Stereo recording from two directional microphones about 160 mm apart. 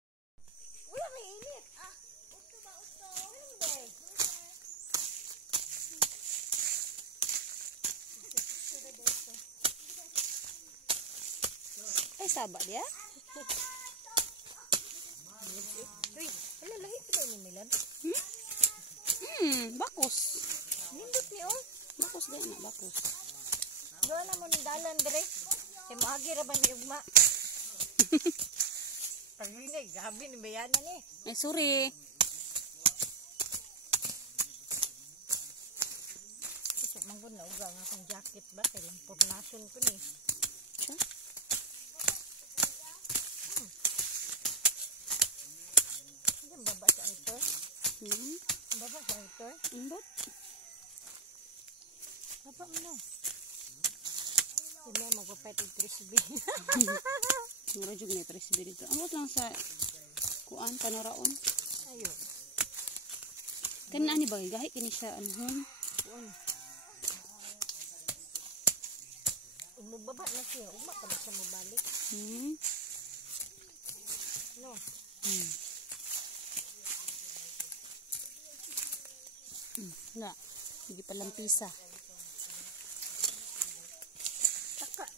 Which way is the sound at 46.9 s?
10° right (ahead or behind).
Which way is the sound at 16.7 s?
15° right (ahead or behind).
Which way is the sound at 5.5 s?
30° right (ahead or behind).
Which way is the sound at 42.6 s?
5° right (ahead or behind).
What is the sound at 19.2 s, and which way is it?
Speech, 20° left (ahead or behind).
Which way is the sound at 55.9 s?
20° right (ahead or behind).